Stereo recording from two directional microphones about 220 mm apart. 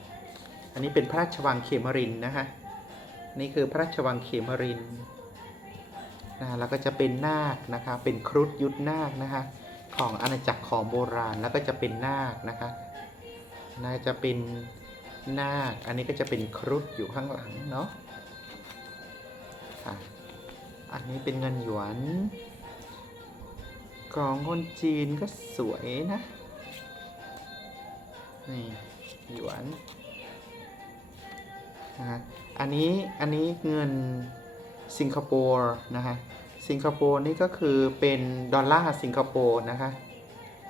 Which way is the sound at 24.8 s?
10° right (ahead or behind).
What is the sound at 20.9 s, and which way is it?
Speech, 10° right (ahead or behind).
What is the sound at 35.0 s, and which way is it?
Speech, 10° right (ahead or behind).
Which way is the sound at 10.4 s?
10° right (ahead or behind).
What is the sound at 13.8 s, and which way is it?
Speech, 10° right (ahead or behind).